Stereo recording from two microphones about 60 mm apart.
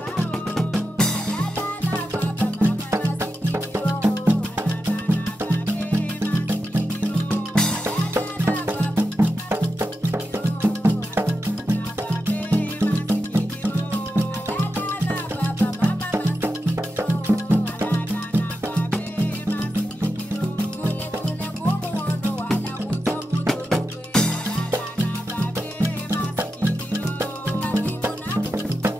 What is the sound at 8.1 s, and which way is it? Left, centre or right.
Music, right.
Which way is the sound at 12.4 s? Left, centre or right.
Left.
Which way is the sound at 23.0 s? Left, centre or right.
Centre.